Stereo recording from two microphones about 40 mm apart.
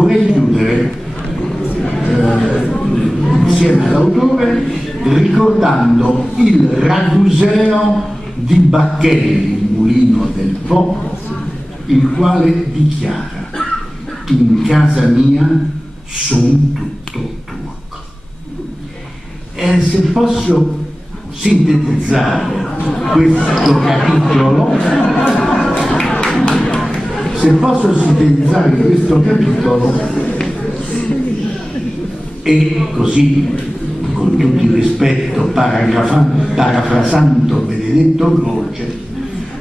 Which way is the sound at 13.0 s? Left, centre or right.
Centre.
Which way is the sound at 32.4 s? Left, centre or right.
Centre.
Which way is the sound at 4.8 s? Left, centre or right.
Centre.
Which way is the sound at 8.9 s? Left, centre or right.
Centre.